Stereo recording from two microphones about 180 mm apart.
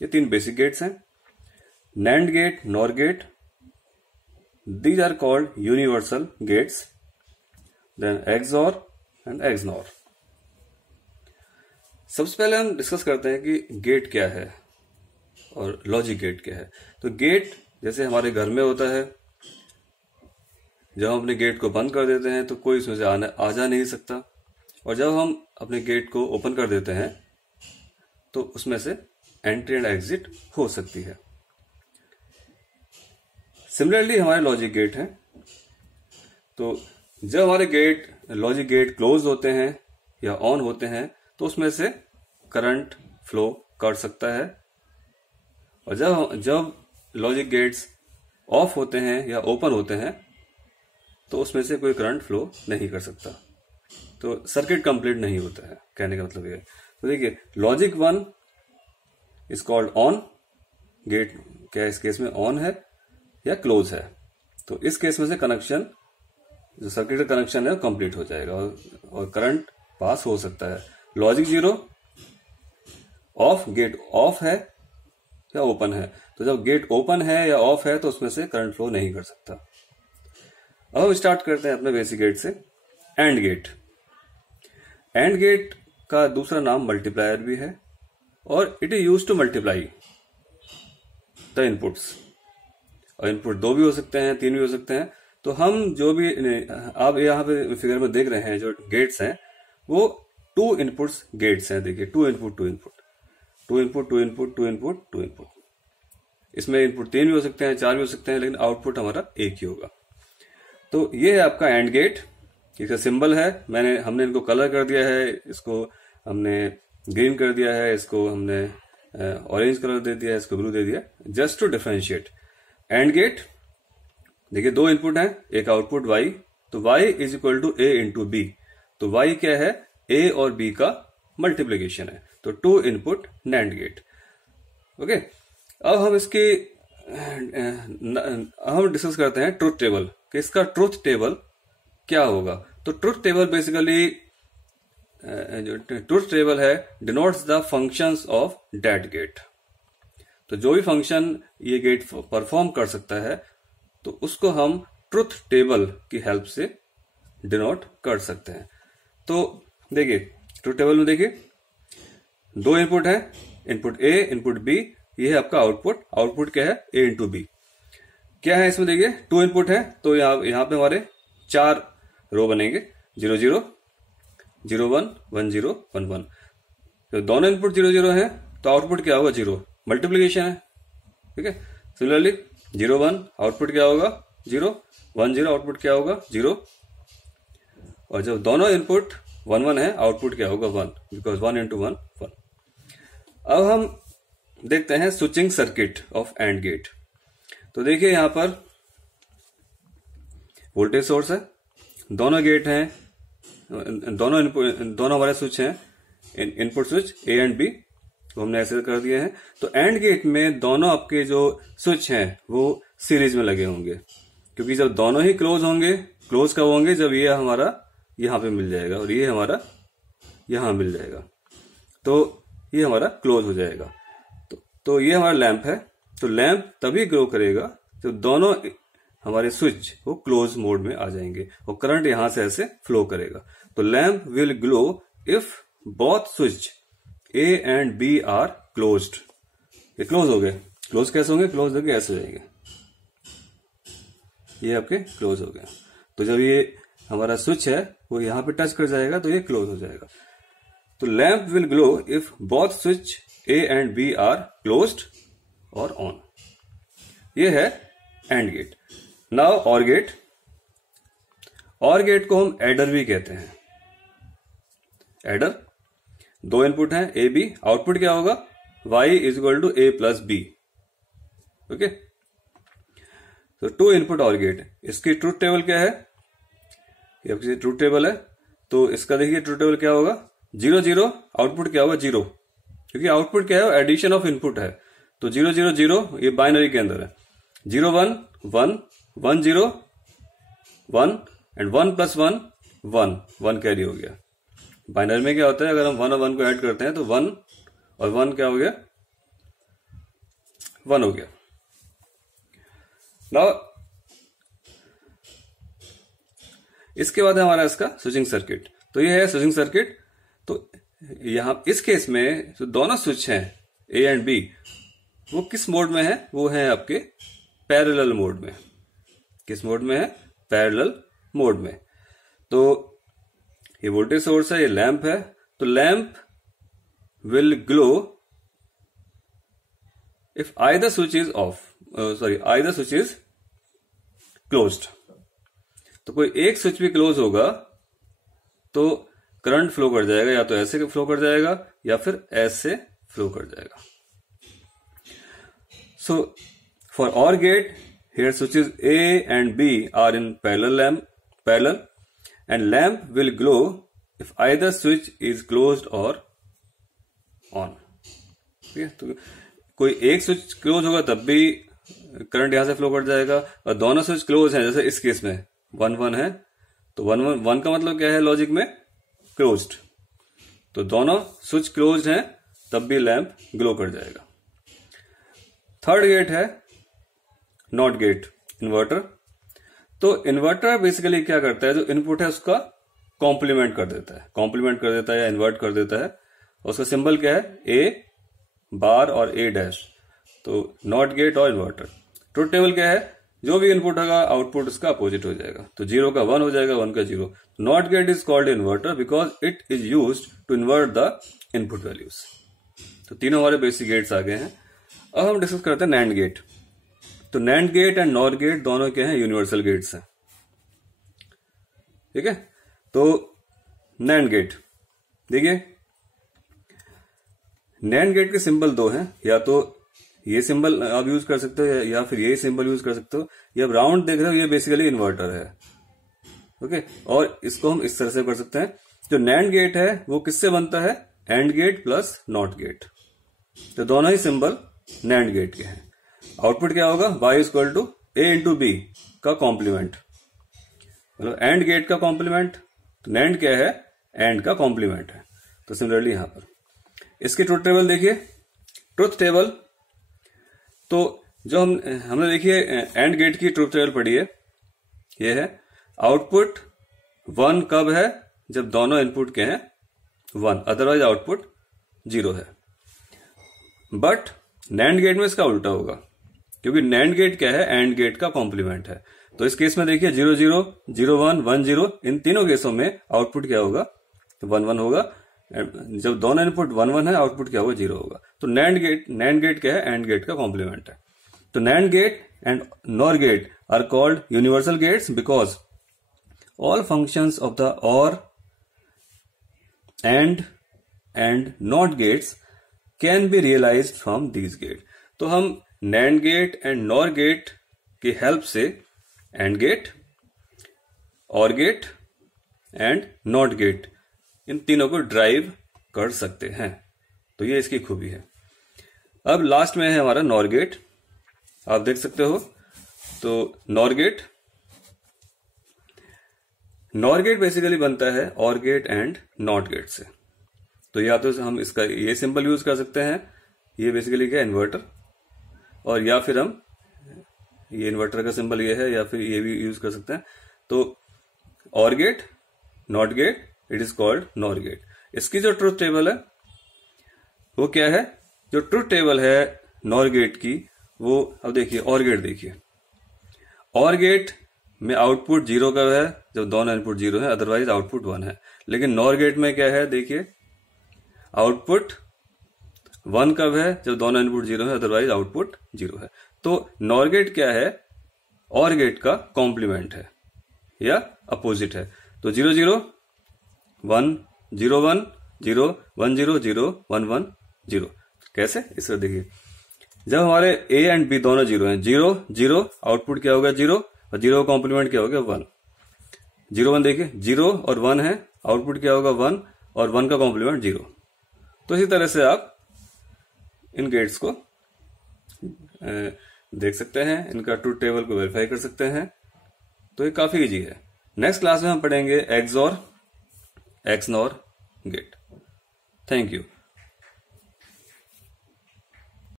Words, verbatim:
ये तीन basic gates हैं, NAND gate, nor gate, these are called universal gates, then X O R and X N O R। सबसे पहले हम discuss करते हैं कि गेट क्या है और लॉजिक गेट क्या है। तो गेट जैसे हमारे घर में होता है, जब हम अपने गेट को बंद कर देते हैं तो कोई उसमें से आना आ जा नहीं सकता, और जब हम अपने गेट को ओपन कर देते हैं तो उसमें से एंट्री एंड एग्जिट हो सकती है। सिमिलरली हमारे लॉजिक गेट हैं, तो जब हमारे गेट लॉजिक गेट क्लोज होते हैं या ऑन होते हैं तो उसमें से करंट फ्लो कर सकता है, और जब जब लॉजिक गेट्स ऑफ होते हैं या ओपन होते हैं तो उसमें से कोई करंट फ्लो नहीं कर सकता, तो सर्किट कंप्लीट नहीं होता है, कहने का मतलब ये है। तो देखिए logic one is called on, gate क्या इस केस में ऑन है या क्लोज है, तो इस केस में से कनेक्शन जो सर्किट का कनेक्शन है वो कंप्लीट हो जाएगा और, और करंट पास हो सकता है। Logic zero of, gate of है या ओपन है, तो जब गेट ओपन है या ऑफ है तो उसमें से करंट फ्लो नहीं कर सकता। अब हम स्टार्ट करते हैं अपने बेसिक गेट से, एंड गेट। एंड गेट का दूसरा नाम मल्टीप्लायर भी है, और it is used to multiply the inputs, और इनपुट दो भी हो सकते हैं, तीन भी हो सकते हैं। तो हम जो भी आप यहाँ पे फिगर में देख रहे हैं जो गेट्स हैं वो टू इनपुट्स गेट्स हैं। देखिए to input to input to input to input to input to input, इसमें इनपुट तीन भी हो सकते हैं, चार भी हो सकते हैं, लेकिन आउटपुट हमारा एक ही होगा। तो ये है आपका एंड गेट, इसका सिंबल है, मैंने हमने इनको कलर कर दिया है, इसको हमने ग्रीन कर दिया है, इसको हमने ऑरेंज कलर दे दिया है, इसको ब्लू दे दिया, just to differentiate. And gate देखिए दो इनपुट हैं, एक आउटपुट y, तो y is equal to a into B, तो y क्या है, a और b का मल्टीप्लीकेशन है, तो to input NAND gate. Okay, अब हम इसकी हम डिस्कस करते हैं ट्रुथ टेबल, कि इसका ट्रुथ टेबल क्या होगा। तो ट्रुथ टेबल बेसिकली जो ट्रुथ टेबल है denotes the functions of that get, तो जो भी फंक्शन ये गेट परफॉर्म कर सकता है तो उसको हम ट्रुथ टेबल की हेल्प से डिनोट कर सकते हैं। तो देखिए ट्रुथ टेबल में देखिए दो इनपुट है, इनपुट ए, इनपुट बी, ये है आपका आउटपुट। आउटपुट क्या है? ए इंटू बी। क्या है इसमें देखिए टू इनपुट है, तो यहाँ यहाँ पे हमारे चार रो बनेंगे, zero zero, zero one, one zero, one one. तो दोनों इनपुट जीरो जीरो है तो आउटपुट क्या होगा? जीरो। मल्टीप्लीकेशन है, ठीक है। सिमिलरली जीरो वन आउटपुट क्या होगा? जीरो, वन जीरो आउटपुट क्या होगा? जीरो। और जब दोनों इनपुट वन वन है आउटपुट क्या होगा? One, because one into one one. अब हम देखते हैं switching circuit of and gate. तो देखिए यहां पर वोल्टेज सोर्स है, दोनों गेट हैं, दोनों दोनों हमारे स्विच हैं, इन, input switch A and B, तो हमने ऐसे कर दिए हैं। तो एंड गेट में दोनों आपके जो स्विच हैं वो सीरीज में लगे होंगे, क्योंकि जब दोनों ही क्लोज होंगे, क्लोज कब होंगे? जब ये हमारा यहां पे मिल जाएगा और ये हमारा यहां मिल जाएगा, तो ये हमारा क्लोज हो जाएगा। तो, तो ये हमारा लैंप है, तो लैंप तभी ग्रो करेगा जब दोनों हमारे स्विच वो क्लोज मोड में आ जाएंगे और करंट यहां से ऐसे फ्लो करेगा। तो lamp will glow if both switch A and B are closed. ये क्लोज हो गए। क्लोज कैसे होंगे? क्लोज होंगे ऐसे हो जाएंगे, ये आपके क्लोज हो गए। तो जब ये हमारा स्विच है वो यहां पे टच कर जाएगा तो ये क्लोज हो जाएगा। तो lamp will glow if both switch A and B are closed और ऑन। ये है एंड गेट। नाउ और गेट। और गेट को हम एडर भी कहते हैं। एडर, दो इनपुट हैं ए बी, आउटपुट क्या होगा? y is equal to A plus B. Okay, तो टू इनपुट और गेट। इसकी ट्रुथ टेबल क्या है? ये ट्रुथ टेबल है, तो इसका देखिए ट्रुथ टेबल क्या होगा? जीरो जीरो, आउटपुट क्या होगा? जीरो, क्योंकि आउटपुट क्या है? एडिशन ऑफ इनपुट है। तो जीरो जीरो जीरो ये बाइनरी के अंदर है। Zero one one, one zero one, and one plus one one, one carry हो गया। बाइनरी में क्या होता है? अगर हम वन और वन को ऐड करते हैं तो वन और वन क्या हो गया? वन हो गया। नाउ इसके बाद है हमारा इसका स्विचिंग सर्किट। तो ये है स्विचिंग सर्किट। तो यहां इस केस में जो दोनों स्विच हैं ए एंड बी वो किस मोड में है, वो है आपके पैरेलल मोड में। किस मोड में है, पैरेलल मोड में। तो ये वोल्टेज सोर्स है, ये लैंप है। तो lamp will glow if either switch is of, sorry either switch is closed. तो कोई एक स्विच भी क्लोज होगा तो करंट फ्लो कर जाएगा, या तो ऐसे फ्लो कर जाएगा या फिर ऐसे फ्लो कर जाएगा। So for or get here switches A and B are in parallel lamp, parallel and lamp will glow if either switch is closed or on। ठीक है, तो कोई एक स्विच क्लोज होगा तब भी करंट यहां से फ्लो कर जाएगा, और दोनों स्विच क्लोज हैं, जैसे इस केस में वन वन है, तो वन वन वन का मतलब क्या है लॉजिक में, क्लोज्ड। तो दोनों स्विच क्लोज्ड हैं तब भी लैंप ग्लो कर जाएगा। थर्ड गेट है नॉट गेट, इन्वर्टर। तो इन्वर्टर बेसिकली क्या करता है, जो इनपुट है उसका कॉम्प्लीमेंट कर देता है, कॉम्प्लीमेंट कर देता है या इन्वर्ट कर देता है। और उसका सिंबल क्या है, ए बार और ए डैश। तो नॉट गेट और इन्वर्टर। ट्रुथ टेबल क्या है, जो भी इनपुट होगा आउटपुट उसका अपोजिट हो जाएगा। तो जीरो का वन हो जाएगा, वन का zero. Not gate is called inverter because it is used to invert the input values. तो तीनों हमारे बेसिक गेट्स आ गए हैं। अब हम डिस्कस करते हैं नैंड गेट। तो NAND gate and nor gate दोनों क्या हैं, यूनिवर्सल गेट्स हैं। ठीक है, तो नैंड गेट देखिए, नैंड गेट के सिंबल दो हैं, या तो ये सिंबल आप यूज कर सकते हो या फिर ये सिंबल यूज कर सकते हो। ये आप राउंड देख रहे हो, ये बेसिकली इन्वर्टर है। ओके, और इसको हम इस तरह से कर सकते हैं। जो नैंड गेट है वो किससे बनता है, and gate plus not gate. तो दोनों ही सिंबल नैंड गेट के हैं। आउटपुट क्या होगा, y is equal to A into B का कॉम्प्लीमेंट, मतलब एंड गेट का कॉम्प्लीमेंट। तो नैंड क्या है, एंड का कॉम्प्लीमेंट है। तो सिमिलरली यहां पर इसकी ट्रुथ टेबल देखिए। ट्रुथ टेबल तो जो हम हमने देखिए एंड गेट की ट्रुथ टेबल पढ़ी है, ये है आउटपुट वन कब है, जब दोनों इनपुट के हैं वन, अदरवाइज आउटपुट जीरो है। बट नैंड गेट में इसका उल्टा होगा, क्योंकि नैंड गेट क्या है, एंड गेट का कॉम्प्लीमेंट है। तो इस केस में देखिए zero zero, zero one, one zero, इन तीनों केसों में आउटपुट क्या होगा, वन वन होगा। जब दोनों इनपुट वन वन है, आउटपुट क्या होगा, जीरो होगा। तो नैंड गेट नैंड गेट क्या है, एंड गेट का कॉम्प्लीमेंट है। तो NAND gate and nor gate are called universal gets because all functions of the और and and not gets can be realised from these gate. तो हम NAND gate and nor gate की help से and gate, और gate and not gate, इन तीनों को drive कर सकते हैं। तो ये इसकी खूबी है। अब लास्ट में है हमारा नॉर गेट, आप देख सकते हो। तो nor gate nor gate basically बनता है और गेट एंड नॉट गेट से। तो या तो हम इसका ये सिंबल यूज कर सकते हैं, ये बेसिकली क्या है, इन्वर्टर, और या फिर हम ये इन्वर्टर का सिंबल ये है, या फिर ये भी यूज कर सकते हैं। तो और gate, not gate, it is called nor gate. इसकी जो ट्रुथ टेबल है वो क्या है, जो ट्रुथ टेबल है नॉर गेट की, वो अब देखिए और गेट देखिए। और गेट में आउटपुट जीरो का है जब दोनों इनपुट जीरो है, अदरवाइज आउटपुट वन है। लेकिन नॉर गेट में क्या है, देखिए आउटपुट वन कब है, जब दोनों इनपुट जीरो है, अदरवाइज आउटपुट जीरो है। तो नॉर गेट क्या है, और गेट का कॉम्प्लीमेंट है या अपोजिट है। तो zero zero one, zero one, zero one, zero zero one one zero. कैसे, इसे देखिए, जब हमारे ए एंड बी दोनों जीरो हैं, जीरो जीरो, आउटपुट क्या होगा जीरो, और जीरो का कॉम्प्लीमेंट क्या होगा वन। जीरो वन देखिए, जीरो और वन है, आउटपुट क्या होगा वन, और वन का कॉम्प्लीमेंट जीरो। तो इसी तरह से आप इन गेट्स को देख सकते हैं, इनका ट्रुथ टेबल को वेरीफाई कर सकते हैं। तो ये काफी इजी है। नेक्स्ट क्लास में हम पढ़ेंगे XOR, XNOR gate. Thank you.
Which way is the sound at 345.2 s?
5° right (ahead or behind).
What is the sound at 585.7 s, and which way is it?
A man's voice, 5° right (ahead or behind).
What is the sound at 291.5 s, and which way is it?
Speech, 5° right (ahead or behind).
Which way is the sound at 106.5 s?
5° right (ahead or behind).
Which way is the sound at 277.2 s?
10° right (ahead or behind).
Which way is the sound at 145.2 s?
5° right (ahead or behind).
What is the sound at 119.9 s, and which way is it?
Speech, 10° right (ahead or behind).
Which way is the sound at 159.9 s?
10° right (ahead or behind).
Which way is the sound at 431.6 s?
15° right (ahead or behind).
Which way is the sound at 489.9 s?
20° right (ahead or behind).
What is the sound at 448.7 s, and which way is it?
Speech, 5° left (ahead or behind).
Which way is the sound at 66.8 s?
15° right (ahead or behind).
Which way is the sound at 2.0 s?
15° right (ahead or behind).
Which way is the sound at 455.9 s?
Centre (ahead or behind).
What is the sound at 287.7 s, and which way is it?
Speech, 5° right (ahead or behind).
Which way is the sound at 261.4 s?
5° right (ahead or behind).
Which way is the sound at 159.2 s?
Centre (ahead or behind).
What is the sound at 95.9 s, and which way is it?
Speech, 10° right (ahead or behind).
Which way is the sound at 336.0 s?
5° right (ahead or behind).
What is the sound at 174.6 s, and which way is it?
Speech, centre (ahead or behind).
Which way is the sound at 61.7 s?
15° right (ahead or behind).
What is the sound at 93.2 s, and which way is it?
Speech, 5° right (ahead or behind).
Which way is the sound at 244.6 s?
20° right (ahead or behind).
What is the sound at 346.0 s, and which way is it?
Speech, 10° right (ahead or behind).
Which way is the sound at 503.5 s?
Centre (ahead or behind).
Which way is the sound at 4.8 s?
10° right (ahead or behind).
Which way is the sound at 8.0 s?
15° right (ahead or behind).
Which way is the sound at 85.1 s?
15° right (ahead or behind).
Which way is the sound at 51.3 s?
5° right (ahead or behind).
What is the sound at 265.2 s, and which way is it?
Speech, 5° right (ahead or behind).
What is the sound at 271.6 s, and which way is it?
Speech, 5° right (ahead or behind).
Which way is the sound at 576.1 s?
10° left (ahead or behind).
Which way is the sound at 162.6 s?
5° right (ahead or behind).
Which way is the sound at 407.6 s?
10° right (ahead or behind).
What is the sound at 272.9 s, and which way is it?
A man's voice, 5° right (ahead or behind).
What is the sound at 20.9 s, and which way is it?
Speech, centre (ahead or behind).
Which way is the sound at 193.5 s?
5° right (ahead or behind).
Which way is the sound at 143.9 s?
5° right (ahead or behind).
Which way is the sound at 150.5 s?
5° right (ahead or behind).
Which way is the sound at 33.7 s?
10° right (ahead or behind).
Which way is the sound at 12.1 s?
Centre (ahead or behind).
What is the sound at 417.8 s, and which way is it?
A man's voice, 10° right (ahead or behind).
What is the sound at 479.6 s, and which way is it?
Speech, 10° right (ahead or behind).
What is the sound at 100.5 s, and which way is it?
Speech, 10° right (ahead or behind).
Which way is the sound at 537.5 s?
5° left (ahead or behind).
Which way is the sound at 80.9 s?
5° right (ahead or behind).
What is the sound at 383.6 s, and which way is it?
A man's voice, 10° right (ahead or behind).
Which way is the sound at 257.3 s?
5° right (ahead or behind).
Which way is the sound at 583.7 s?
Centre (ahead or behind).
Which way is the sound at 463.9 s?
10° right (ahead or behind).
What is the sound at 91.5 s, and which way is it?
Speech, 5° right (ahead or behind).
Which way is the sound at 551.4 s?
5° left (ahead or behind).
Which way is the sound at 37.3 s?
Centre (ahead or behind).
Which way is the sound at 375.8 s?
10° right (ahead or behind).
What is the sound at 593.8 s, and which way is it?
A man's voice, centre (ahead or behind).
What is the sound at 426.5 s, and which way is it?
A man's voice, 15° right (ahead or behind).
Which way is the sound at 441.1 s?
5° right (ahead or behind).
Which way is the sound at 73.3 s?
15° right (ahead or behind).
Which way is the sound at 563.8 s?
5° left (ahead or behind).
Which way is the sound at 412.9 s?
10° right (ahead or behind).